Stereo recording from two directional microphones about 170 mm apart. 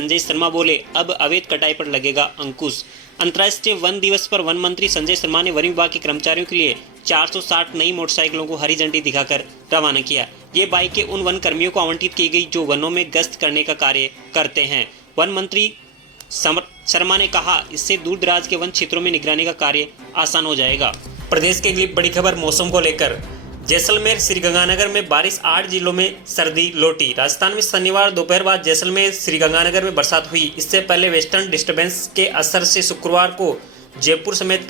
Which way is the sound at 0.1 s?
20° right (ahead or behind).